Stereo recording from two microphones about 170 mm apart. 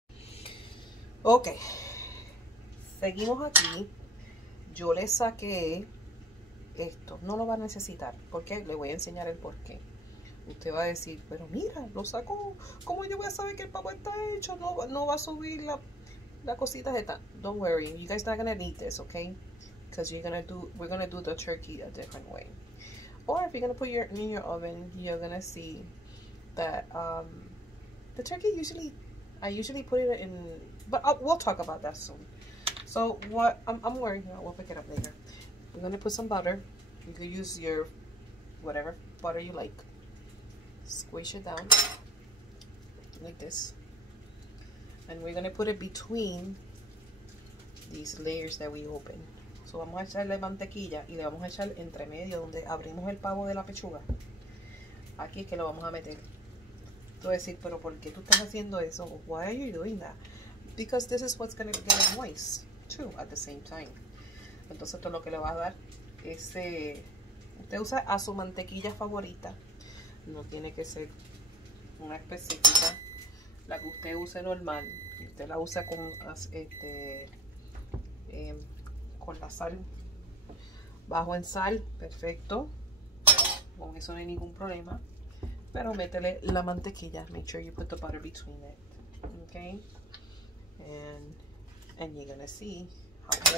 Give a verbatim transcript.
Ok, seguimos aquí. Yo le saqué esto, no lo va a necesitar, porque le voy a enseñar el porqué. Usted va a decir, pero mira, lo sacó, ¿cómo yo voy a saber que el pavo está hecho? No, no va a subir la, la cosita de tan. Don't worry, you guys not gonna need this, okay? Because you're gonna do, we're gonna do the turkey a different way. Or if you're gonna put your in your oven, you're gonna see that um, the turkey usually, I usually put it in, but I'll, we'll talk about that soon. So what I'm, I'm worried, we'll pick it up later. I'm gonna put some butter. You can use your whatever butter you like. Squish it down like this, and we're gonna put it between these layers that we open. So vamos a echarle mantequilla y le vamos a echar entre medio donde abrimos el pavo de la pechuga. Aquí es que lo vamos a meter. Tú vas a decir, pero ¿por qué tú estás haciendo eso? Why are you doing that? Because this is what's gonna get it moist too at the same time. Entonces esto es lo que le va a dar ese. Usted usa a su mantequilla favorita. No tiene que ser una específica, la que usted use normal. Usted la usa con este eh, con la sal, bajo en sal, perfecto. Con eso no hay ningún problema. Pero métele la mantequilla. Make sure you put the butter between it. Okay, and and you're gonna see how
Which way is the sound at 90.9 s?
20° left (ahead or behind).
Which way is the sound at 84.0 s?
15° left (ahead or behind).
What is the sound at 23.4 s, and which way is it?
A woman's voice, 15° left (ahead or behind).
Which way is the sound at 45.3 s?
20° left (ahead or behind).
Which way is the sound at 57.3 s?
10° left (ahead or behind).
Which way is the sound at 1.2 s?
20° left (ahead or behind).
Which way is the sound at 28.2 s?
20° left (ahead or behind).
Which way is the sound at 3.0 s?
20° left (ahead or behind).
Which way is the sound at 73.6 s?
10° left (ahead or behind).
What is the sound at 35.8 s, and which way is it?
Speech, 25° left (ahead or behind).